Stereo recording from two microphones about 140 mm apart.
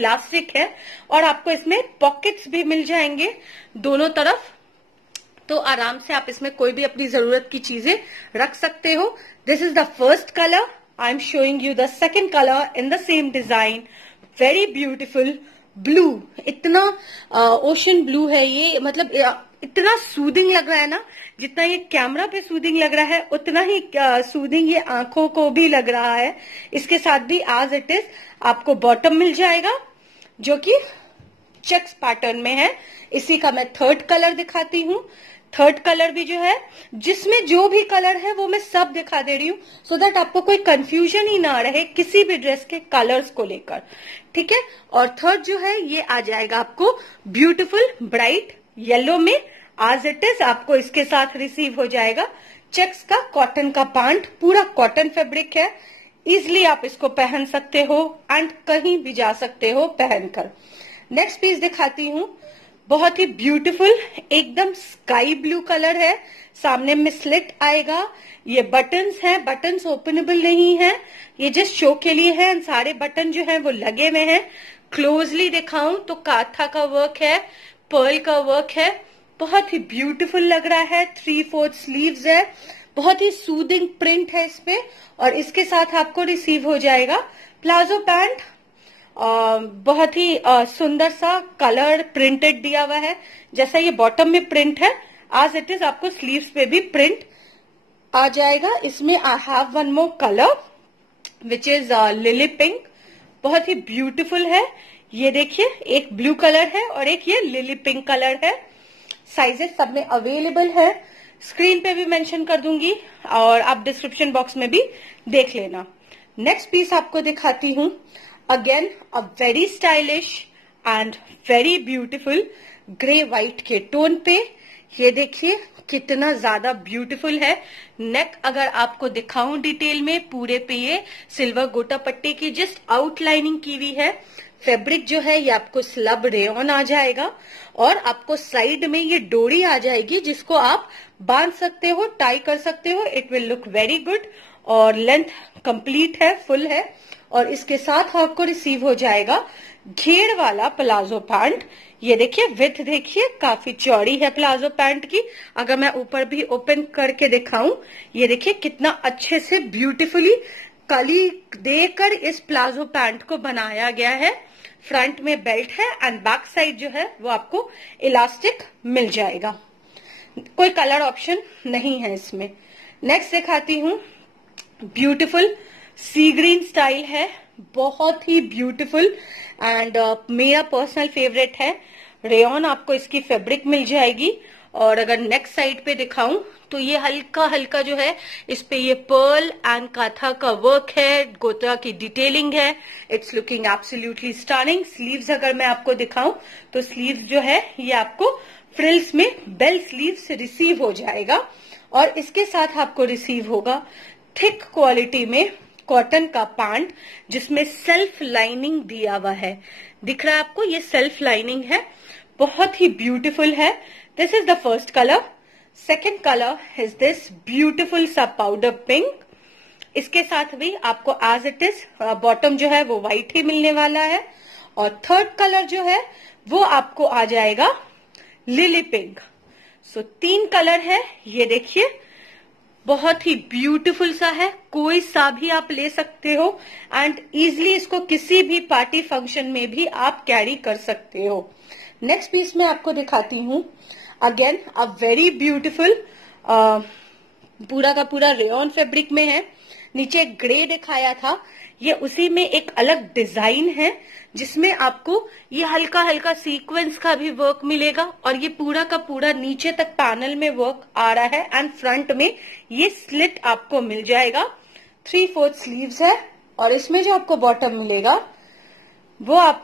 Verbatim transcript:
Elastic है और आपको इसमें पॉकेट्स भी मिल जाएंगे दोनों तरफ, तो आराम से आप इसमें कोई भी अपनी जरूरत की चीजें रख सकते हो। This is the first colour, I am showing you the second colour in the same design, very beautiful blue, इतना ओशन ब्लू है ये, मतलब इतना सूदिंग लग रहा है ना, जितना ये कैमरा पे सूदिंग लग रहा है उतना ही सूदिंग ये आंखों को भी लग रहा है। इसके साथ भी एज इट इज आपको बॉटम मिल जाएगा जो कि चेक्स पैटर्न में है। इसी का मैं थर्ड कलर दिखाती हूँ। थर्ड कलर भी जो है, जिसमें जो भी कलर है वो मैं सब दिखा दे रही हूँ सो दैट आपको कोई कंफ्यूजन ही ना रहे किसी भी ड्रेस के कलर्स को लेकर, ठीक है। और थर्ड जो है ये आ जाएगा आपको ब्यूटीफुल ब्राइट येलो में, एज इट इज आपको इसके साथ रिसीव हो जाएगा चेक्स का कॉटन का पैंट, पूरा कॉटन फैब्रिक है, इजिली आप इसको पहन सकते हो एंड कहीं भी जा सकते हो पहनकर। नेक्स्ट पीस दिखाती हूँ, बहुत ही ब्यूटीफुल एकदम स्काई ब्लू कलर है, सामने में स्लिट आएगा, ये बटन्स हैं, बटन्स ओपनेबल नहीं है, ये जस्ट शो के लिए है, सारे बटन जो है वो लगे हुए हैं। क्लोजली दिखाऊं तो काथा का वर्क है, पर्ल का वर्क है, बहुत ही ब्यूटीफुल लग रहा है। थ्री फोर्थ स्लीव्स है, बहुत ही सूदिंग प्रिंट है इसपे, और इसके साथ आपको रिसीव हो जाएगा प्लाजो पैंट, आ, बहुत ही आ, सुंदर सा कलर प्रिंटेड दिया हुआ है, जैसा ये बॉटम में प्रिंट है एज इट इज आपको स्लीव्स पे भी प्रिंट आ जाएगा। इसमें I have one more colour which is lily pink, बहुत ही ब्यूटीफुल है। ये देखिए एक ब्लू कलर है और एक ये लिली पिंक कलर है, साइजेस सब में अवेलेबल है, स्क्रीन पे भी मेंशन कर दूंगी और आप डिस्क्रिप्शन बॉक्स में भी देख लेना। नेक्स्ट पीस आपको दिखाती हूँ, again a very stylish and very beautiful grey white के टोन पे, ये देखिए कितना ज्यादा ब्यूटीफुल है। नेक अगर आपको दिखाऊं डिटेल में, पूरे पे ये सिल्वर गोटा पट्टी की जस्ट आउटलाइनिंग की हुई है। फैब्रिक जो है ये आपको स्लब रेयन आ जाएगा और आपको साइड में ये डोरी आ जाएगी जिसको आप बांध सकते हो, टाई कर सकते हो, it will look very good. और लेंथ कंप्लीट है, फुल है, और इसके साथ आपको रिसीव हो जाएगा घेर वाला प्लाजो पैंट। ये देखिए विड्थ देखिए काफी चौड़ी है प्लाजो पैंट की, अगर मैं ऊपर भी ओपन करके दिखाऊं, ये देखिए कितना अच्छे से ब्यूटीफुली कली देकर इस प्लाजो पैंट को बनाया गया है। फ्रंट में बेल्ट है एंड बैक साइड जो है वो आपको इलास्टिक मिल जाएगा, कोई कलर ऑप्शन नहीं है इसमें। नेक्स्ट दिखाती हूँ, ब्यूटीफुल सी ग्रीन स्टाइल है, बहुत ही ब्यूटीफुल एंड uh, मेरा पर्सनल फेवरेट है। रेयन आपको इसकी फैब्रिक मिल जाएगी, और अगर नेक्स्ट साइड पे दिखाऊं तो ये हल्का हल्का जो है इस पे ये पर्ल एंड काथा का वर्क है, गोटा की डिटेलिंग है, it's looking absolutely stunning. Sleeves अगर मैं आपको दिखाऊं तो स्लीव्स जो है ये आपको फ्रिल्स में बेल स्लीव्स रिसीव हो जाएगा, और इसके साथ आपको रिसीव होगा थिक क्वालिटी में कॉटन का पैंट जिसमें सेल्फ लाइनिंग दिया हुआ है। दिख रहा है आपको, ये सेल्फ लाइनिंग है, बहुत ही ब्यूटीफुल है। This is the first colour. Second colour is this beautiful सा पाउडर पिंक, इसके साथ भी आपको एज इट इज बॉटम जो है वो व्हाइट ही मिलने वाला है, और थर्ड कलर जो है वो आपको आ जाएगा लिली पिंक। सो तीन कलर है, ये देखिए बहुत ही ब्यूटीफुल सा है, कोई सा भी आप ले सकते हो एंड इजिली इसको किसी भी पार्टी फंक्शन में भी आप कैरी कर सकते हो। नेक्स्ट पीस में आपको दिखाती हूँ, अगेन अ वेरी ब्यूटीफुल, पूरा का पूरा रेयन फैब्रिक में है। नीचे ग्रे दिखाया था, ये उसी में एक अलग डिजाइन है जिसमें आपको ये हल्का हल्का सीक्वेंस का भी वर्क मिलेगा, और ये पूरा का पूरा नीचे तक पैनल में वर्क आ रहा है एंड फ्रंट में ये स्लिट आपको मिल जाएगा। थ्री फोर्थ स्लीव्स है, और इसमें जो आपको बॉटम मिलेगा वो आप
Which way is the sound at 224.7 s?
25° right (ahead or behind).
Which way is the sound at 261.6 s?
20° right (ahead or behind).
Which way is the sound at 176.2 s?
5° right (ahead or behind).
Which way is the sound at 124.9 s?
20° right (ahead or behind).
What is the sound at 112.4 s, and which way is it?
A woman's voice, 10° right (ahead or behind).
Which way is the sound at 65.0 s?
20° right (ahead or behind).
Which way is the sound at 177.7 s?
30° right (ahead or behind).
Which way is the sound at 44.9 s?
30° right (ahead or behind).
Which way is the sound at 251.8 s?
15° right (ahead or behind).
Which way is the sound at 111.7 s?
5° right (ahead or behind).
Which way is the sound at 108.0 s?
15° right (ahead or behind).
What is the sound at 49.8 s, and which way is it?
A woman's voice, 15° right (ahead or behind).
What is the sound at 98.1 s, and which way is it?
A woman's voice, 30° right (ahead or behind).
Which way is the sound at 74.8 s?
Centre (ahead or behind).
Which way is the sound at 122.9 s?
30° right (ahead or behind).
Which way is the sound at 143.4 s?
10° right (ahead or behind).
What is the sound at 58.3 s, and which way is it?
A woman's voice, 25° right (ahead or behind).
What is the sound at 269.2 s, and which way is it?
A woman's voice, 15° right (ahead or behind).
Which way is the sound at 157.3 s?
15° right (ahead or behind).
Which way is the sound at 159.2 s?
20° right (ahead or behind).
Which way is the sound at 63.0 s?
15° right (ahead or behind).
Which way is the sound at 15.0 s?
20° right (ahead or behind).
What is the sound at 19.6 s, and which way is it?
A woman's voice, 15° right (ahead or behind).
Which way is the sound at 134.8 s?
30° right (ahead or behind).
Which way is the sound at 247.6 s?
35° right (ahead or behind).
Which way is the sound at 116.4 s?
25° right (ahead or behind).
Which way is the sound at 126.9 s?
5° right (ahead or behind).